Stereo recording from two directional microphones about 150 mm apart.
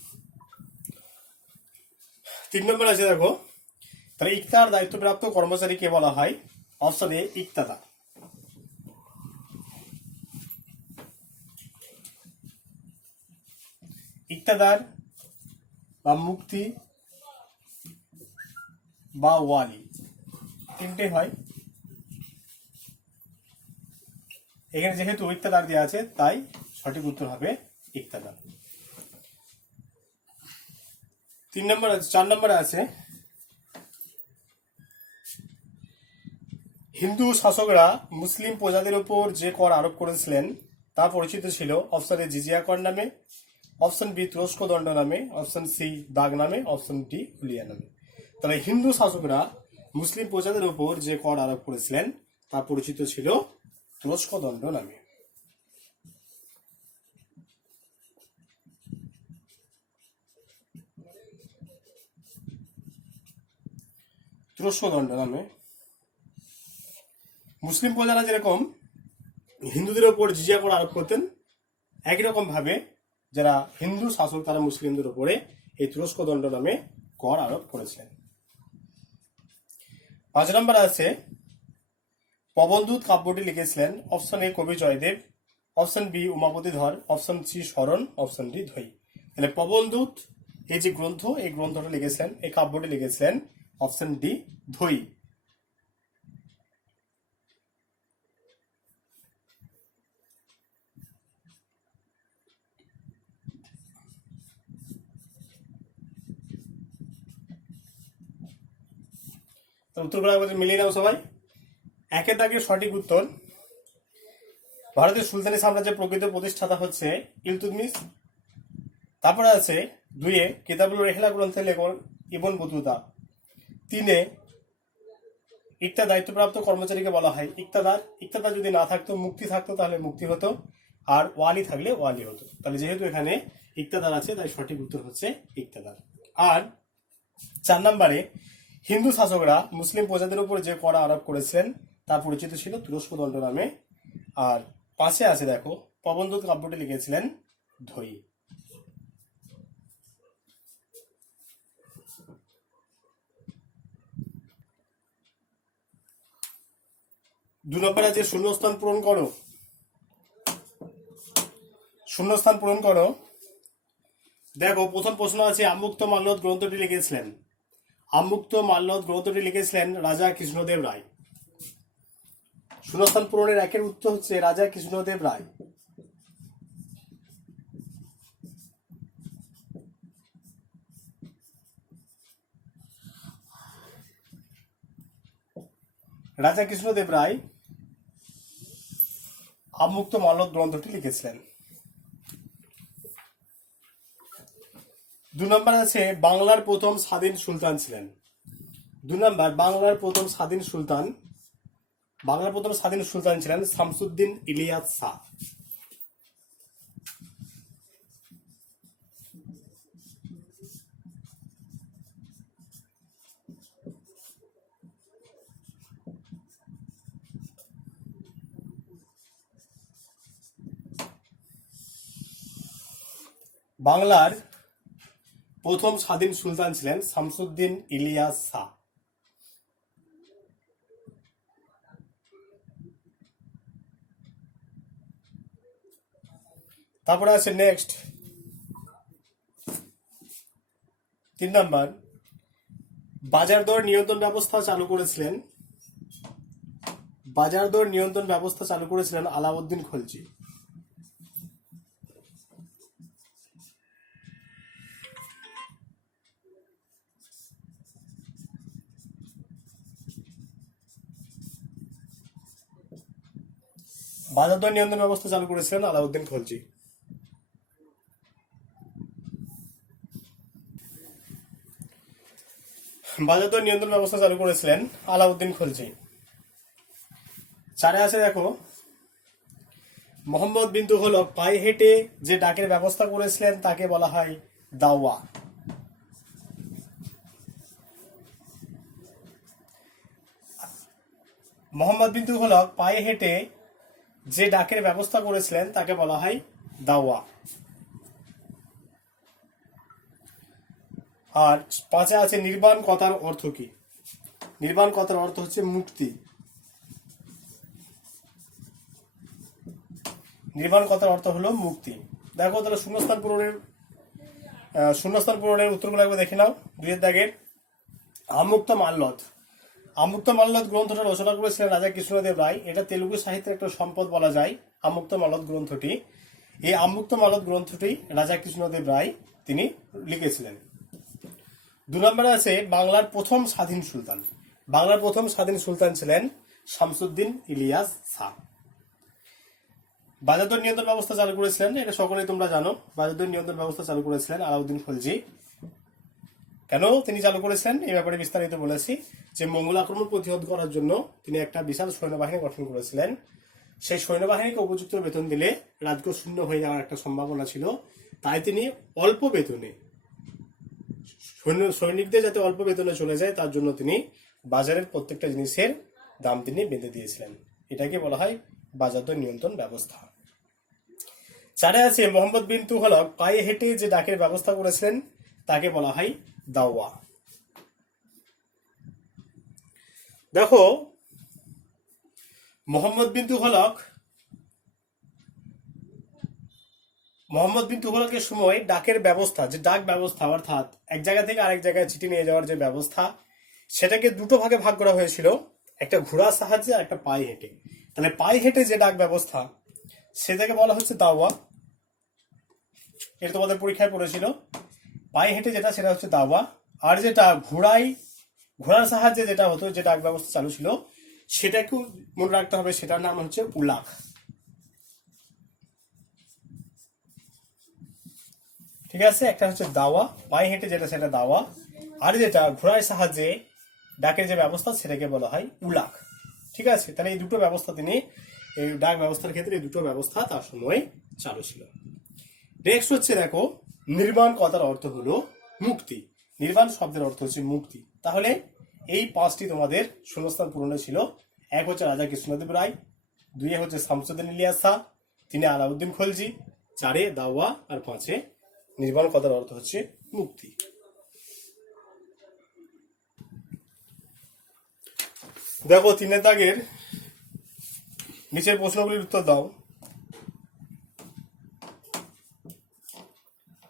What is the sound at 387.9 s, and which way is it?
Speech, 75° left (ahead or behind).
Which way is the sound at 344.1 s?
25° left (ahead or behind).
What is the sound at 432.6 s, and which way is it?
Speech, 65° left (ahead or behind).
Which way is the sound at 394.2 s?
85° left.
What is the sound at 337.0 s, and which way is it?
Speech, 30° left (ahead or behind).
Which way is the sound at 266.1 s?
80° left.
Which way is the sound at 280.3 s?
65° left (ahead or behind).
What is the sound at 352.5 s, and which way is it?
Speech, 70° left (ahead or behind).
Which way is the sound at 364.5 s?
70° left (ahead or behind).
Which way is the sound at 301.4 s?
65° left (ahead or behind).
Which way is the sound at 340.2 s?
60° left (ahead or behind).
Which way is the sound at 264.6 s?
55° left (ahead or behind).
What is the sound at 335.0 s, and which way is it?
Speech, 70° left (ahead or behind).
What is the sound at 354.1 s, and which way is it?
Speech, 40° left (ahead or behind).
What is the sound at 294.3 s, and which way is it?
Speech, 60° left (ahead or behind).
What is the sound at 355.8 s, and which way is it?
Speech, 65° left (ahead or behind).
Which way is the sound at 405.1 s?
60° left (ahead or behind).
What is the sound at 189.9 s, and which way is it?
Speech, 55° left (ahead or behind).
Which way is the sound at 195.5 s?
60° left (ahead or behind).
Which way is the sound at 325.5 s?
70° left (ahead or behind).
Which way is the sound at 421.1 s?
60° left (ahead or behind).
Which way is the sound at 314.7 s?
60° left (ahead or behind).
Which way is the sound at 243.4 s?
65° left (ahead or behind).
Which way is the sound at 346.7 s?
65° left (ahead or behind).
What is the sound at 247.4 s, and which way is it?
Speech, 30° left (ahead or behind).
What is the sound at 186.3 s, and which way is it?
Speech, 25° left (ahead or behind).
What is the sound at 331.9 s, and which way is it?
Speech, 65° left (ahead or behind).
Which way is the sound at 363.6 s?
40° left (ahead or behind).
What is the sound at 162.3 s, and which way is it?
Speech, 55° left (ahead or behind).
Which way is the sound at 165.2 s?
65° left (ahead or behind).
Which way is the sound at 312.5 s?
60° left (ahead or behind).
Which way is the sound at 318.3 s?
65° left (ahead or behind).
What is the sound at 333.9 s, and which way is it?
Speech, 40° left (ahead or behind).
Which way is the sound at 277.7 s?
30° left (ahead or behind).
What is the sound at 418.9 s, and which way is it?
Speech, 50° left (ahead or behind).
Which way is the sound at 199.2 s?
35° left (ahead or behind).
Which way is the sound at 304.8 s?
30° left (ahead or behind).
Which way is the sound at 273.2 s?
75° left (ahead or behind).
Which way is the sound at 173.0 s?
30° left (ahead or behind).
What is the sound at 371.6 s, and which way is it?
Speech, 70° left (ahead or behind).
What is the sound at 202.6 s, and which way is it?
Speech, 60° left (ahead or behind).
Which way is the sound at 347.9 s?
60° left (ahead or behind).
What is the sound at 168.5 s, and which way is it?
Speech, 60° left (ahead or behind).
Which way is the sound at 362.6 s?
60° left (ahead or behind).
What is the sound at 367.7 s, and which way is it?
Speech, 70° left (ahead or behind).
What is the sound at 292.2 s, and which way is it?
Speech, 50° left (ahead or behind).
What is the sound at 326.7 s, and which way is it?
Speech, 60° left (ahead or behind).